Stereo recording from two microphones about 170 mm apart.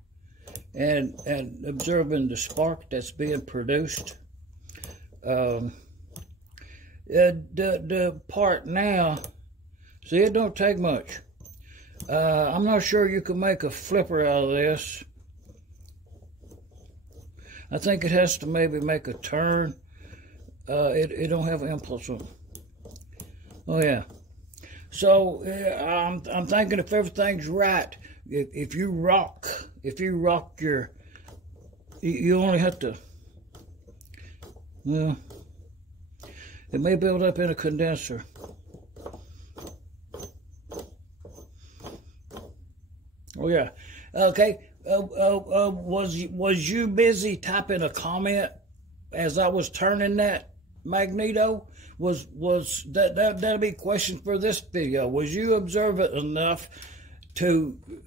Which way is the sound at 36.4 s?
50° right (ahead or behind).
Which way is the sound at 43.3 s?
50° right (ahead or behind).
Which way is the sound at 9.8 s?
50° right (ahead or behind).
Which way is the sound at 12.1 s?
50° right (ahead or behind).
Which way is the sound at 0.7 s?
50° right (ahead or behind).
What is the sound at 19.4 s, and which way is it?
Speech, 50° right (ahead or behind).